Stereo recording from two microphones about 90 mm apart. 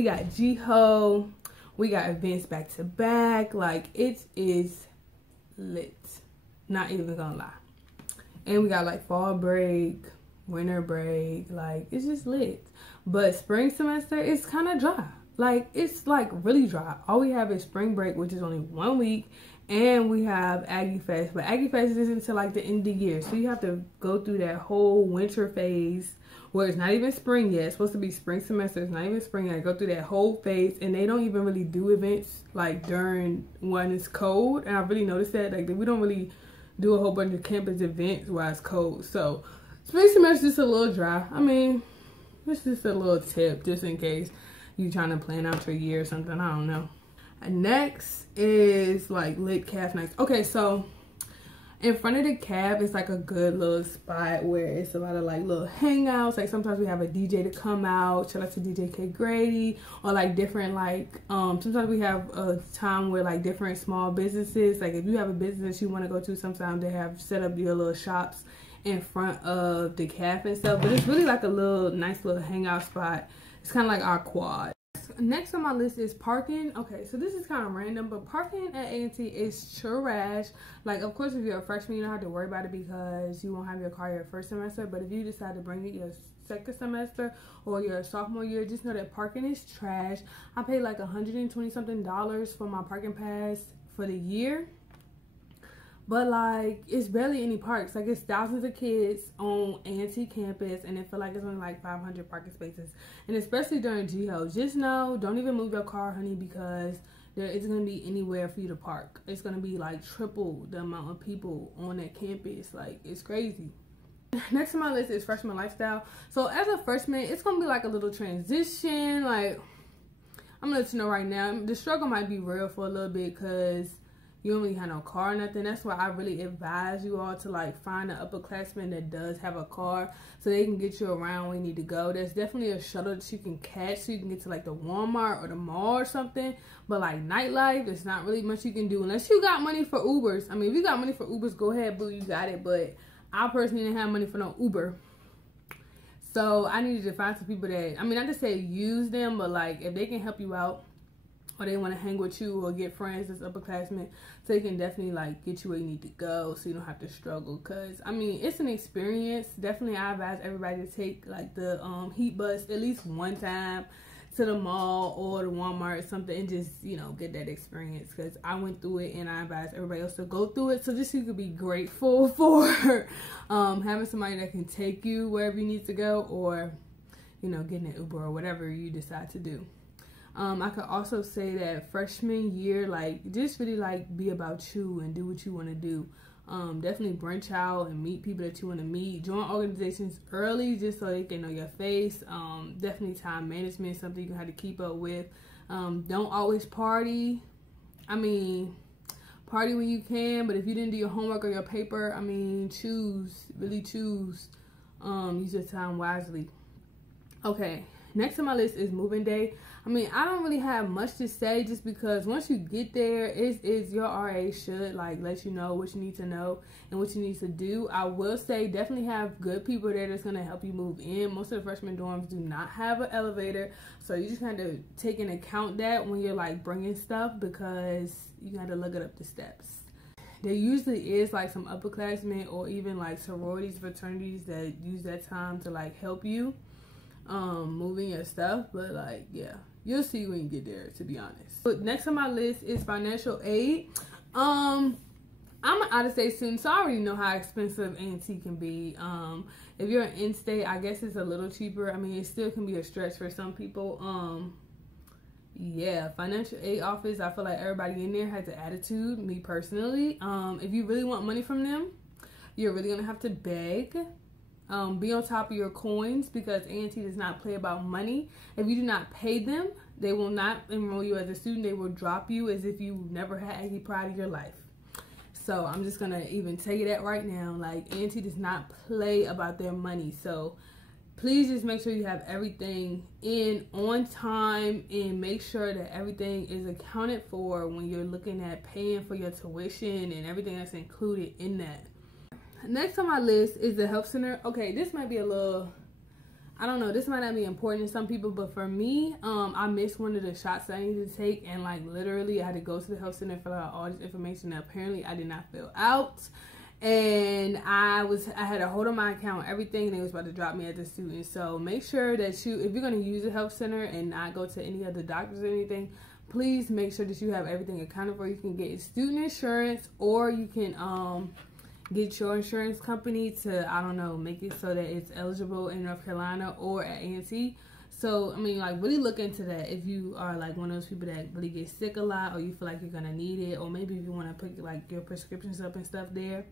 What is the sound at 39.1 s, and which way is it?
Speech, 5° right (ahead or behind).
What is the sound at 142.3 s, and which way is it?
A woman's voice, 5° left (ahead or behind).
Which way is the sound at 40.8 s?
Centre (ahead or behind).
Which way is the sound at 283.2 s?
Centre (ahead or behind).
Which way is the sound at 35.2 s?
15° right (ahead or behind).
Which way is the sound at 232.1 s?
5° left (ahead or behind).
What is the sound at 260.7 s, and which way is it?
Speech, 15° right (ahead or behind).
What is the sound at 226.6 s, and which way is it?
Speech, 15° left (ahead or behind).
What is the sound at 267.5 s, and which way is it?
Speech, centre (ahead or behind).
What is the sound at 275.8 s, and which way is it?
Speech, 25° left (ahead or behind).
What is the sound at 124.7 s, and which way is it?
A woman's voice, centre (ahead or behind).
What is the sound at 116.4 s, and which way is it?
Speech, 20° left (ahead or behind).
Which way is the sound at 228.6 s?
5° right (ahead or behind).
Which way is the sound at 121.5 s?
Centre (ahead or behind).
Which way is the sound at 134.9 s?
5° left (ahead or behind).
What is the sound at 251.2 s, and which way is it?
Speech, 15° right (ahead or behind).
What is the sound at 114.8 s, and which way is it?
Speech, 10° left (ahead or behind).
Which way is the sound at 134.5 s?
Centre (ahead or behind).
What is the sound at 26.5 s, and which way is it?
Speech, 5° right (ahead or behind).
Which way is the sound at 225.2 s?
Centre (ahead or behind).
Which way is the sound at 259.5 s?
5° left (ahead or behind).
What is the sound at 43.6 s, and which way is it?
Speech, 20° left (ahead or behind).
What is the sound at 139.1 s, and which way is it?
A woman's voice, centre (ahead or behind).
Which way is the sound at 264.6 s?
Centre (ahead or behind).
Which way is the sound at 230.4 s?
Centre (ahead or behind).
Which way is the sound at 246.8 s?
5° left (ahead or behind).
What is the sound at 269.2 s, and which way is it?
Speech, centre (ahead or behind).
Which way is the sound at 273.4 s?
Centre (ahead or behind).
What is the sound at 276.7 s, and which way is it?
Speech, 5° left (ahead or behind).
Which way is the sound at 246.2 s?
5° left (ahead or behind).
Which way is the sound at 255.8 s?
Centre (ahead or behind).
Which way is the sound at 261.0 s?
5° left (ahead or behind).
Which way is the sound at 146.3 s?
5° left (ahead or behind).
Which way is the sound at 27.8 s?
15° right (ahead or behind).